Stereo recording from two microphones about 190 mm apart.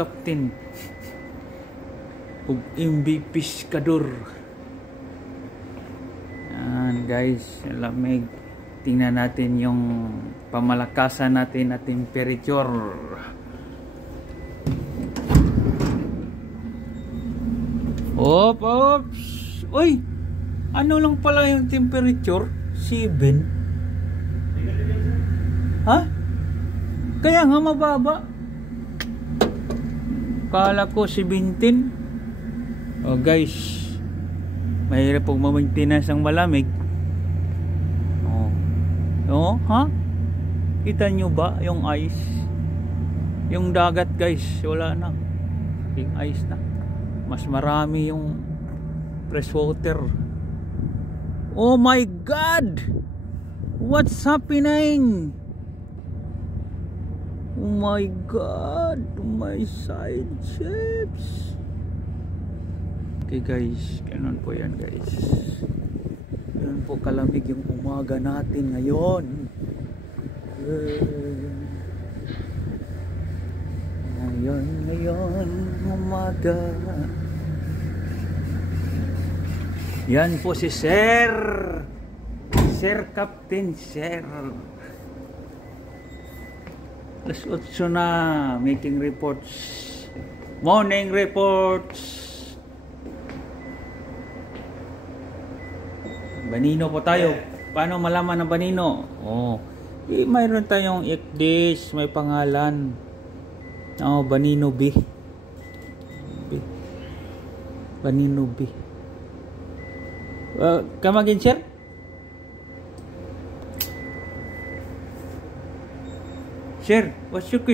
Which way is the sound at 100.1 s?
15° right (ahead or behind).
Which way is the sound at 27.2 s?
20° left (ahead or behind).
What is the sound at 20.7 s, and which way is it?
A man's voice, 30° left (ahead or behind).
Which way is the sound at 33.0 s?
35° left (ahead or behind).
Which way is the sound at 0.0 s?
10° left (ahead or behind).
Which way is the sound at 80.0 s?
10° left (ahead or behind).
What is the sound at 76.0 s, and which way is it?
Vehicle, 10° left (ahead or behind).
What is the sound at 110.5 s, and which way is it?
A man's voice, 25° right (ahead or behind).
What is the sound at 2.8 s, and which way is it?
Speech, centre (ahead or behind).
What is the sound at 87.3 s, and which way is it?
Speech, centre (ahead or behind).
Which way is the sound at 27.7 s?
10° right (ahead or behind).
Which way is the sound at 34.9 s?
Centre (ahead or behind).